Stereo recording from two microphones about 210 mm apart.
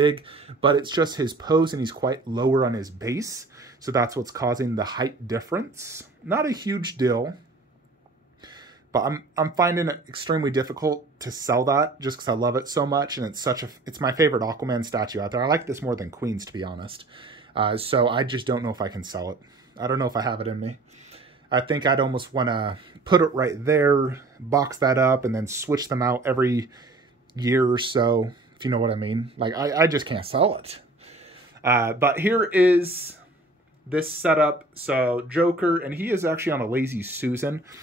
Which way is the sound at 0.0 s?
25° right (ahead or behind).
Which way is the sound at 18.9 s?
20° right (ahead or behind).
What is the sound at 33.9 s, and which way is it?
Speech, 10° right (ahead or behind).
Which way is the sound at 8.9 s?
15° right (ahead or behind).